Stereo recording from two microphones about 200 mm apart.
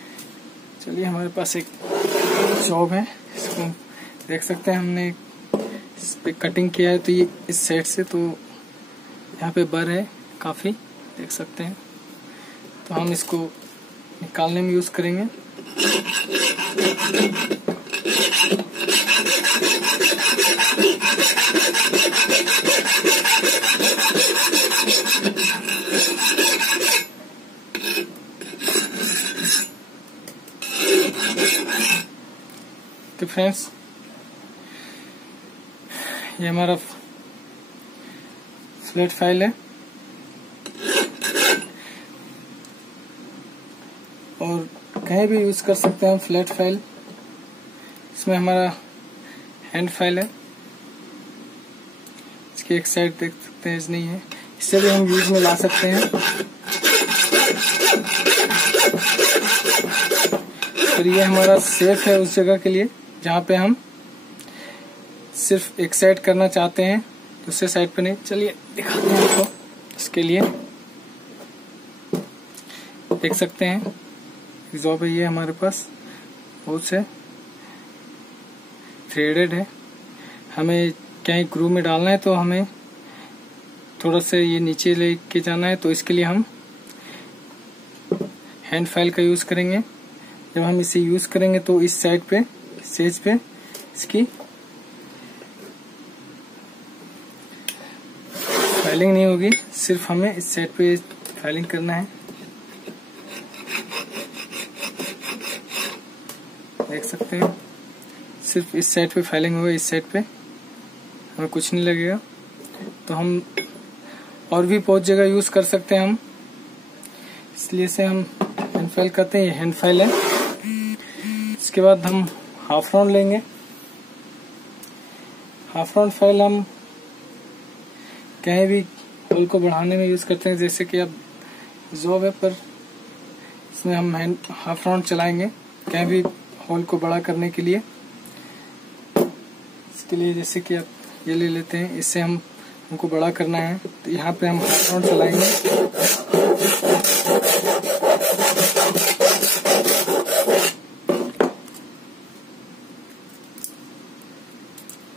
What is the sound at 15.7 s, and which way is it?
Filing, 5° right (ahead or behind).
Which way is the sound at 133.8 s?
5° right (ahead or behind).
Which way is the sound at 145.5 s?
Centre (ahead or behind).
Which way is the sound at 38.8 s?
15° left (ahead or behind).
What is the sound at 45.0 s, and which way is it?
Speech, 15° right (ahead or behind).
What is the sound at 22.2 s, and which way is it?
Rub, centre (ahead or behind).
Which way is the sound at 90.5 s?
15° left (ahead or behind).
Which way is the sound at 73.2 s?
5° left (ahead or behind).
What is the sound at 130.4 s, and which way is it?
Speech, 10° left (ahead or behind).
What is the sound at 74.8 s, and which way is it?
Speech, 10° left (ahead or behind).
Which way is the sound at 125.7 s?
15° left (ahead or behind).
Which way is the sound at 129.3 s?
45° left (ahead or behind).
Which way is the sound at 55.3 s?
15° left (ahead or behind).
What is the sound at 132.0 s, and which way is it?
Speech, 15° right (ahead or behind).